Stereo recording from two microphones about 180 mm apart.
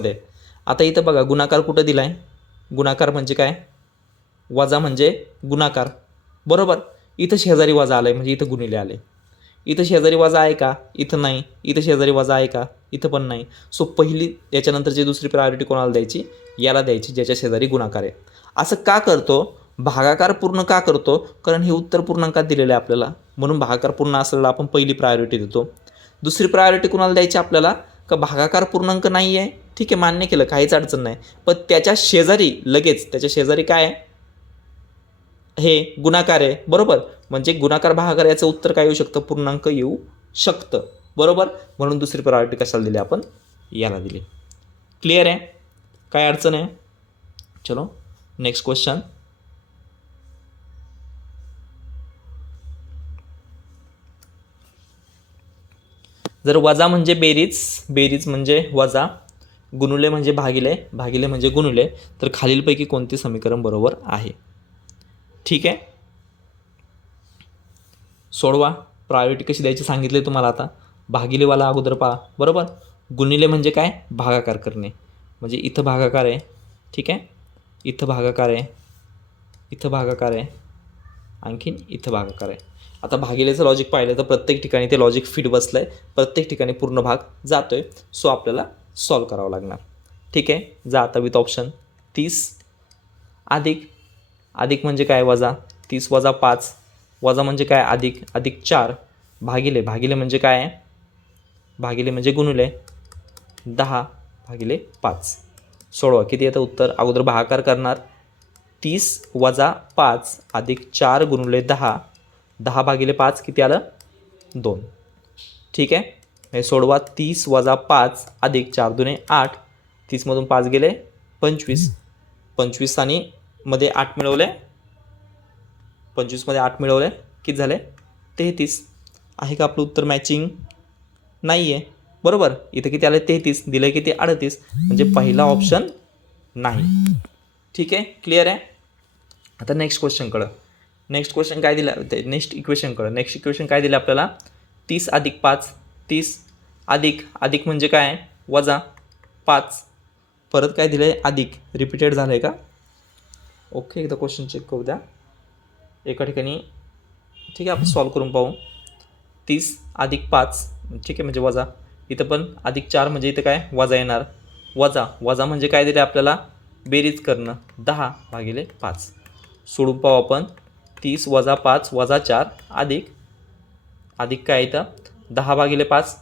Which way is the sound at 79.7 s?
35° left (ahead or behind).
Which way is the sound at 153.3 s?
25° left (ahead or behind).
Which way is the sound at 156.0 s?
15° left (ahead or behind).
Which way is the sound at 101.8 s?
10° left (ahead or behind).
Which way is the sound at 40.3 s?
25° left (ahead or behind).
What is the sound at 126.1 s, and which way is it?
Speech, 15° left (ahead or behind).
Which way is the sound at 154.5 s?
15° left (ahead or behind).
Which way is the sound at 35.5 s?
30° left (ahead or behind).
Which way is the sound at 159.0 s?
10° left (ahead or behind).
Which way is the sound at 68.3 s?
30° left (ahead or behind).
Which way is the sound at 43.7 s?
35° left (ahead or behind).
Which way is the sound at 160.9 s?
15° left (ahead or behind).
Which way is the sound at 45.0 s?
35° left (ahead or behind).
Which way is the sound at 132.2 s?
15° left (ahead or behind).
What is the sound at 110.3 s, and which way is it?
Speech, 15° left (ahead or behind).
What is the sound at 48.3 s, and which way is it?
Speech, 30° left (ahead or behind).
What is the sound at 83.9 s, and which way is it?
Speech, 35° left (ahead or behind).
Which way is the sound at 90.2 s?
10° left (ahead or behind).